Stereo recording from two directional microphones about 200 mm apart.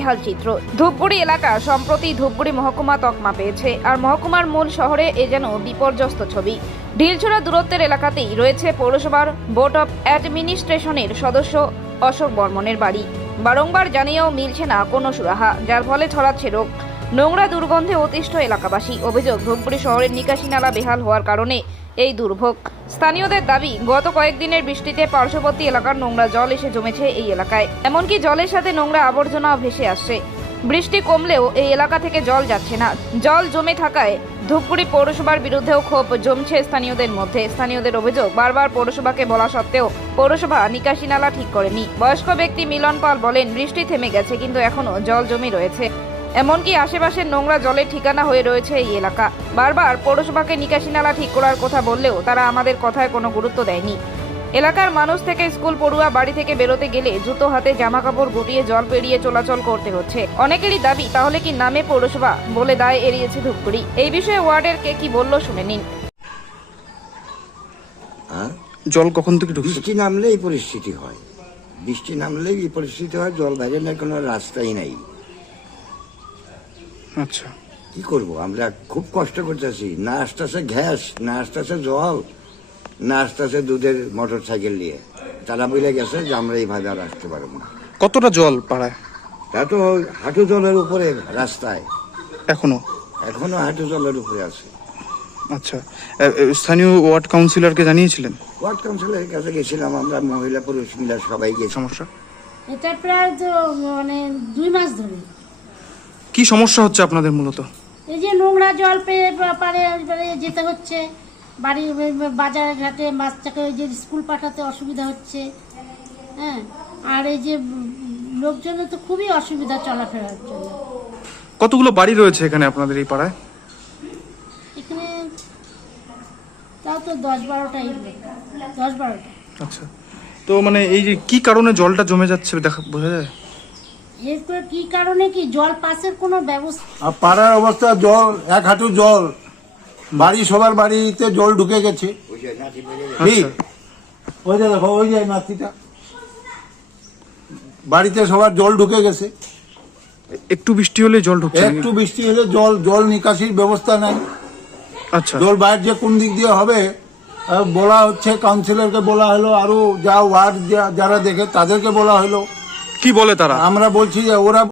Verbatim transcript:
হাল চিত্র ধূপগুড়ি এলাকা সম্প্রতি ধূপগুড়ি মহকুমা তকমা পেয়েছে আর মহকুমার মূল শহরে এ যেন বিপর্যস্ত ছবি। ঢিলছড়া দূরত্বের এলাকাতেই রয়েছে পৌরসভার বোর্ড অফ অ্যাডমিনিস্ট্রেশনের সদস্য অশোক বর্মনের বাড়ি। বারংবার জানিয়েও মিলছে না কোনো সুরাহা, যার ফলে ছড়াচ্ছে রোগ। নোংরা দুর্গন্ধে অতিষ্ঠ এলাকাবাসী। অভিযোগ, ধূপগুড়ি শহরের নিকাশি নালা বেহাল হওয়ার কারণে এই দুর্ভোগ। স্থানীয়দের দাবি, গত কয়েকদিনের বৃষ্টিতে পার্শ্ববর্তী এলাকার নোংরা জল এসে জমেছে এই এলাকায়, এমনকি জলের সাথে নোংরা আবর্জনাও ভেসে আসছে। বৃষ্টি কমলেও এই এলাকা থেকে জল যাচ্ছে না। জল জমে থাকায় ধূপগুড়ি পৌরসভার বিরুদ্ধেও ক্ষোভ জমছে স্থানীয়দের মধ্যে। স্থানীয়দের অভিযোগ, বারবার পৌরসভাকে বলা সত্ত্বেও পৌরসভা নিকাশি নালা ঠিক করেনি। বয়স্ক ব্যক্তি মিলন পাল বলেন, বৃষ্টি থেমে গেছে কিন্তু এখনো জল জমে রয়েছে, এমনকি আশেপাশের নোংরা জলের ঠিকানা হয়ে রয়েছে এই এলাকা। বারবার পৌরসভাকে নিকাশি নালা ঠিক করার কথা বললেও তারা আমাদের কথায় কোনো গুরুত্ব দেয়নি। এলাকার মানুষ থেকে স্কুল পড়ুয়া বাড়ি থেকে বেরোতে গেলে জুতো হাতে জামা কাপড় গুটিয়ে জল পেরিয়ে চলাচল করতে হচ্ছে। অনেকেরই দাবি, তাহলে কি নামে পৌরসভা বলে দায় এড়িয়েছে ধূপগুড়ি? এই বিষয়ে ওয়ার্ডের কে কি বললো শুনে নিন। জল কখন থেকে ঢুকছে? বৃষ্টি নামলে এই পরিস্থিতি হয়, বৃষ্টি নামলে এই পরিস্থিতি হয়, জল বাইরে না, কোনো রাস্তাই নাই। আচ্ছা, কি করবো, আমরা খুব কষ্ট করতেছি। না আসতেছে গ্যাস, না আসতেছে জল, না আসতেছে দুধের মোটর সাইকেল নিয়ে। তারা বলে গেছে যে আমরা এইভাবে আর আসতে পারবো না। কতটা জল পাড়ায়? তা তো হাঁটু জলের উপরে রাস্তায়, এখনো এখনো হাঁটু জলের উপরে আছে। আচ্ছা, স্থানীয় ওয়ার্ড কাউন্সিলরকে জানিয়েছিলেন? ওয়ার্ড কাউন্সিলরের কাছে গেছিলাম আমরা, মহিলা পুরুষ মিলে সবাই গিয়ে। সমস্যা এটা প্রায় মানে দুই মাস ধরে। কি সমস্যা হচ্ছে আপনাদের মূলত? এই যে নোংরা জল পেয়ে পারে যেতে হচ্ছে, বাড়ি বাজারে ঘাটে বাচ্চাকে ওই যে স্কুল পাঠাতে অসুবিধা হচ্ছে। হ্যাঁ, আর এই যে লোকজনের তো খুবই অসুবিধা চলাফেরার জন্য। কতগুলো বাড়ি রয়েছে এখানে আপনাদের এই পাড়ায়? এখানে তাও তো দশ বারোটাই দশ বারোটা আচ্ছা, তো মানে এই যে কি কারণে জলটা জমে যাচ্ছে দেখা বোঝা যায়? এরপর কি কারণে কি জল পাসের কোনো ব্যবস্থা? আর পাড়ার অবস্থা, জল এক হাঁটু জল, বাড়ি সবার বাড়িতে জল ঢুকে গেছে। ওই যে দেখো, ওই যে নাতিটা, বাড়িতে সবার জল ঢুকে গেছে। একটু বৃষ্টি হলে জল ঢুকছে, একটু বৃষ্টি হলে জল জল নিকাশির ব্যবস্থা নাই। আচ্ছা, জল বাইরে যে কোন দিক দিয়ে হবে বলা হচ্ছে, কাউন্সিলরকে বলা হলো, আরো যা ওয়ার্ড যারা দেখে তাদেরকে বলা হলো। কি বলে তারা? আমরা বলছি যে ওরা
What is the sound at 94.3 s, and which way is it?
Speech, 25° right (ahead or behind).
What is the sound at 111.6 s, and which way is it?
Speech, 25° right (ahead or behind).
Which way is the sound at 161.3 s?
25° right (ahead or behind).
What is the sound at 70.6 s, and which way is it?
A man's voice, 25° right (ahead or behind).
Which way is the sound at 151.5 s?
30° right (ahead or behind).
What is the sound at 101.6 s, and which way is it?
Speech, centre (ahead or behind).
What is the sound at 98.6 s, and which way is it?
Speech, 25° right (ahead or behind).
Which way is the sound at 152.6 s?
20° right (ahead or behind).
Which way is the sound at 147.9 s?
15° right (ahead or behind).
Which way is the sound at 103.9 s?
25° right (ahead or behind).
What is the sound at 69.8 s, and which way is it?
Speech, 25° right (ahead or behind).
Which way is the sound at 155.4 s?
25° right (ahead or behind).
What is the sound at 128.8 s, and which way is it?
A woman's voice, 25° right (ahead or behind).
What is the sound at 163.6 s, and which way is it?
A man's voice, 25° right (ahead or behind).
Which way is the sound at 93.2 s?
30° right (ahead or behind).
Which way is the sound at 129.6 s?
Centre (ahead or behind).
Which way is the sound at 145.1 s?
20° right (ahead or behind).